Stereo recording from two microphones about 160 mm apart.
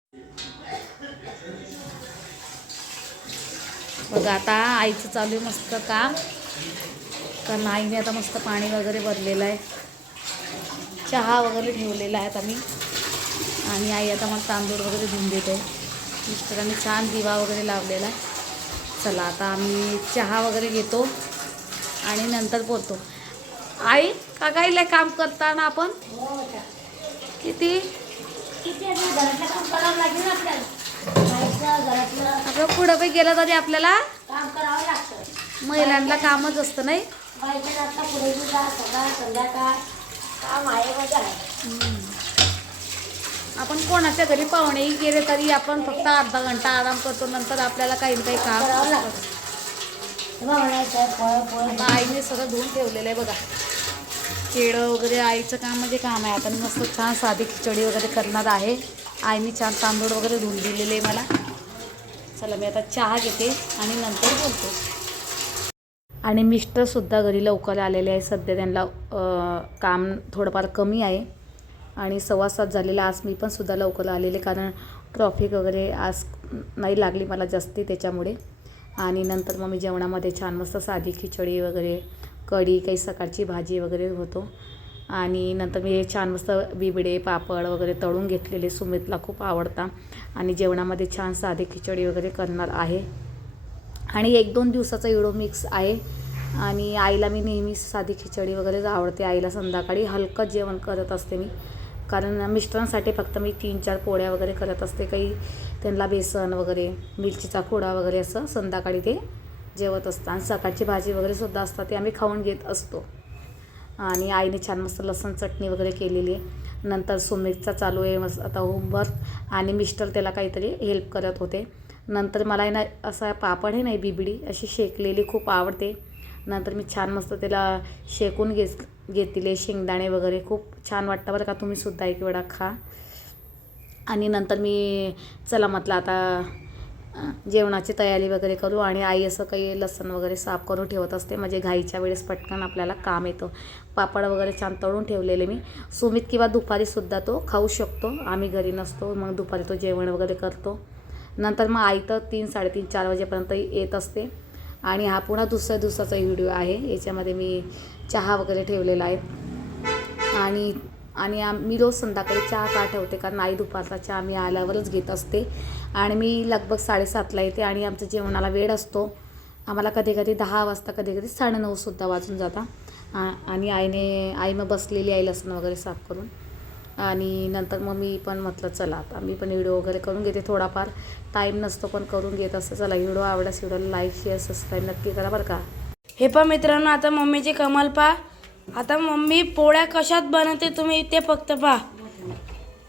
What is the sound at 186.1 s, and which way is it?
A woman's voice, 5° left (ahead or behind).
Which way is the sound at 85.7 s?
10° left (ahead or behind).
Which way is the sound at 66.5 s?
10° left (ahead or behind).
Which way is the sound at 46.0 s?
Centre (ahead or behind).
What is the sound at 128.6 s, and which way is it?
A woman's voice, 15° left (ahead or behind).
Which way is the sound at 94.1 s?
10° left (ahead or behind).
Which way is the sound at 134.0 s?
5° left (ahead or behind).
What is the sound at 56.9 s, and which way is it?
Speech, centre (ahead or behind).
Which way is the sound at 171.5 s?
20° left (ahead or behind).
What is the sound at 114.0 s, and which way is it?
A woman's voice, 15° left (ahead or behind).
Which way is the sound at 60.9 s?
Centre (ahead or behind).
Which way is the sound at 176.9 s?
25° left (ahead or behind).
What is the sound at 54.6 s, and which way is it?
Speech, 5° right (ahead or behind).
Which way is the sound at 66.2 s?
15° left (ahead or behind).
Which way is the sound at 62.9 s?
10° right (ahead or behind).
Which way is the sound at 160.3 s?
20° left (ahead or behind).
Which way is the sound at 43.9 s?
Centre (ahead or behind).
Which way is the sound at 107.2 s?
20° left (ahead or behind).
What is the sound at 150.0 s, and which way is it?
A woman's voice, 15° left (ahead or behind).